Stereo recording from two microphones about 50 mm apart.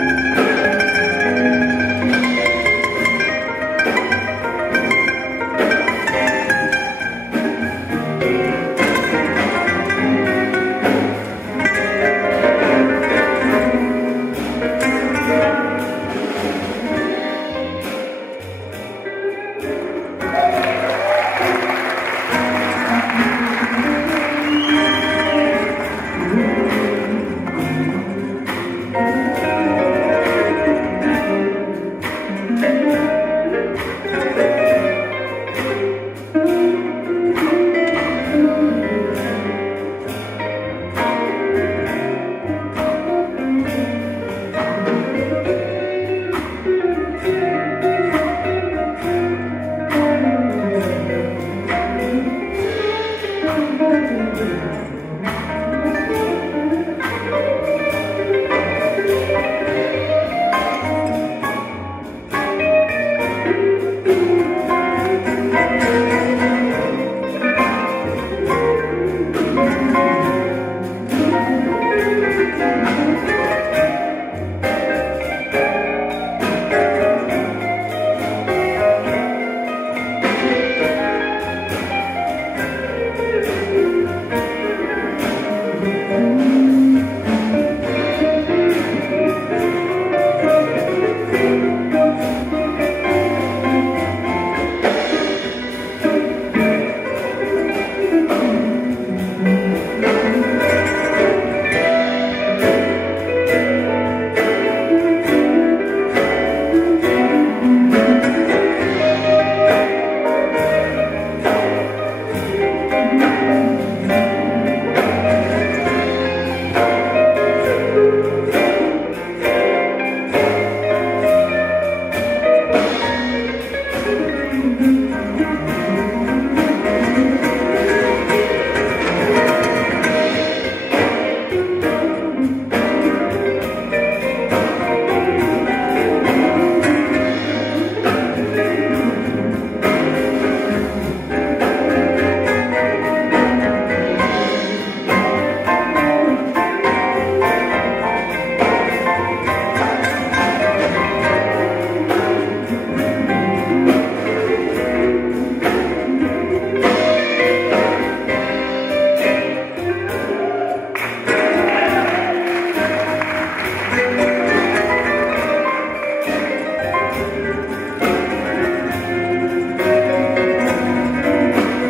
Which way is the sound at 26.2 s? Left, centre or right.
Right.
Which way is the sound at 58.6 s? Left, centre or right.
Right.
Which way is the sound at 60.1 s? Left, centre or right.
Right.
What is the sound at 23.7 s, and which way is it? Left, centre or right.
Music, left.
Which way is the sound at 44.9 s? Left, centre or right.
Right.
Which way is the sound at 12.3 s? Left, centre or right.
Right.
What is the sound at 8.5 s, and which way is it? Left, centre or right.
Music, right.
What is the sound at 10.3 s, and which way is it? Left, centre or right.
Music, right.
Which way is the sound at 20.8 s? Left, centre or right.
Left.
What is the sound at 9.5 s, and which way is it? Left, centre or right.
Music, right.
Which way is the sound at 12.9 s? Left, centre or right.
Right.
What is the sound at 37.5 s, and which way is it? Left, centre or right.
Music, right.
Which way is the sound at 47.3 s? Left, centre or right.
Right.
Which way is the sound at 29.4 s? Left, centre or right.
Right.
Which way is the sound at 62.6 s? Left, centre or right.
Right.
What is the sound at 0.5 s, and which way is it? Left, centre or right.
Music, right.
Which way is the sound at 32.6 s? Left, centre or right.
Right.